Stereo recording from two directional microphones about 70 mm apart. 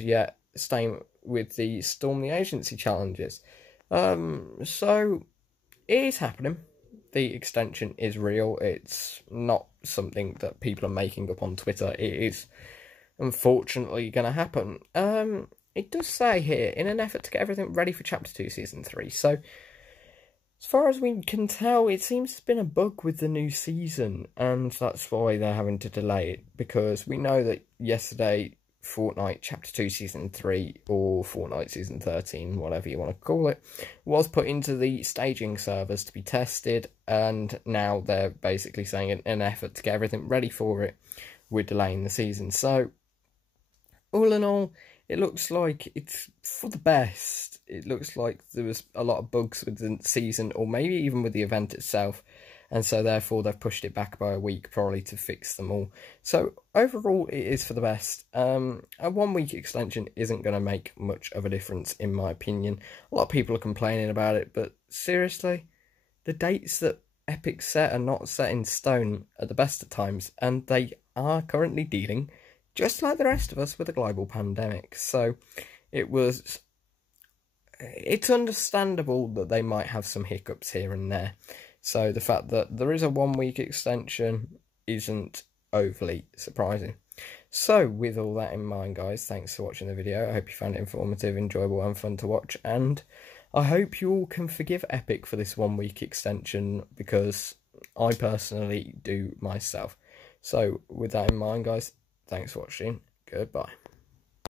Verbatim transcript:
yet same with the Storm the Agency challenges. Um, so it is happening. The extension is real. It's not something that people are making up on Twitter. It is unfortunately going to happen. Um, it does say here, in an effort to get everything ready for Chapter two Season three. So, as far as we can tell, it seems there's been a bug with the new season, and that's why they're having to delay it, because we know that yesterday, Fortnite Chapter two Season three, or Fortnite Season thirteen, whatever you want to call it, was put into the staging servers to be tested, and now they're basically saying in an effort to get everything ready for it, we're delaying the season. So, all in all, it looks like it's for the best. It looks like there was a lot of bugs with the season, or maybe even with the event itself, and so therefore they've pushed it back by a week probably to fix them all. So overall it is for the best. Um, a one week extension isn't going to make much of a difference in my opinion. A lot of people are complaining about it, but seriously, the dates that Epic set are not set in stone at the best of times, and they are currently dealing, just like the rest of us, with a global pandemic. So it was... it's understandable that they might have some hiccups here and there. So the fact that there is a one week extension isn't overly surprising. So with all that in mind, guys, thanks for watching the video. I hope you found it informative, enjoyable and fun to watch, and I hope you all can forgive Epic for this one week extension, because I personally do myself. So with that in mind, guys, thanks for watching. Goodbye.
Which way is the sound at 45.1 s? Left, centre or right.
Left.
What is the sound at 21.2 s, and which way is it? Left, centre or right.
Speech, left.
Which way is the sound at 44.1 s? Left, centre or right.
Centre.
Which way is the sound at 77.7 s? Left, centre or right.
Left.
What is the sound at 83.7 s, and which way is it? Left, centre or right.
Speech, centre.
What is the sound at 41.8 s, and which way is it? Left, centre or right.
Speech, left.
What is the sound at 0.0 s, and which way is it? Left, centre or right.
Speech, left.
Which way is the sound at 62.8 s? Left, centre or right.
Left.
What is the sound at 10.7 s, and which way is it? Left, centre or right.
Speech, centre.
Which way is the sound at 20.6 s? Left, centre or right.
Left.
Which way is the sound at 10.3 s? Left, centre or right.
Centre.